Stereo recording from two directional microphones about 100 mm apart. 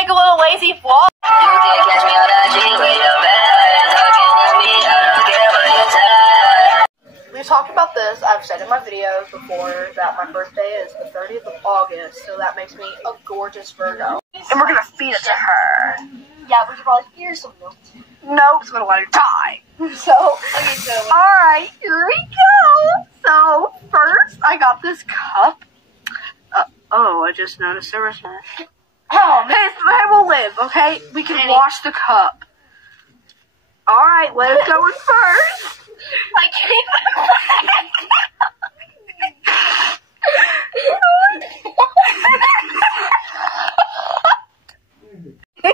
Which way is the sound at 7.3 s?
45° right (ahead or behind).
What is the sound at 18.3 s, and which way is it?
A woman's voice, 35° right (ahead or behind).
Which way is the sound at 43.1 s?
35° right (ahead or behind).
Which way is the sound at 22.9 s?
35° right (ahead or behind).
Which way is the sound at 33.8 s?
35° right (ahead or behind).